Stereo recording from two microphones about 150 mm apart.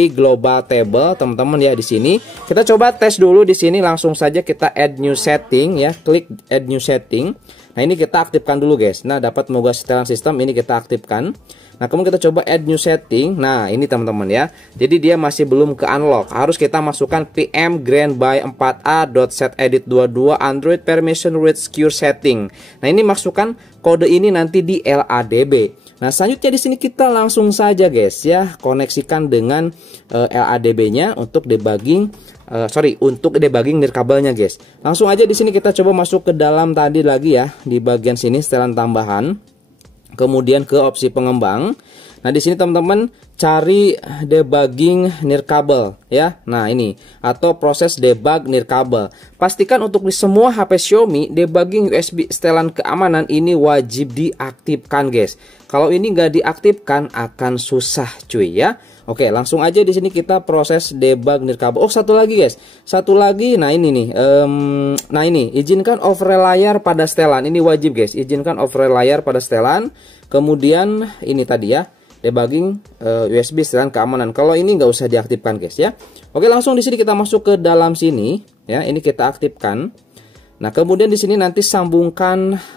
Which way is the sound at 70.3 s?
35° left (ahead or behind).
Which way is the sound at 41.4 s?
45° left (ahead or behind).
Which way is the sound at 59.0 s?
35° left (ahead or behind).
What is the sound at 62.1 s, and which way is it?
Speech, 35° left (ahead or behind).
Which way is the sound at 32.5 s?
Centre (ahead or behind).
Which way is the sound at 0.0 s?
50° left (ahead or behind).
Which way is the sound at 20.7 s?
Centre (ahead or behind).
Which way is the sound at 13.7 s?
15° left (ahead or behind).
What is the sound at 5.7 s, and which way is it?
Speech, 40° left (ahead or behind).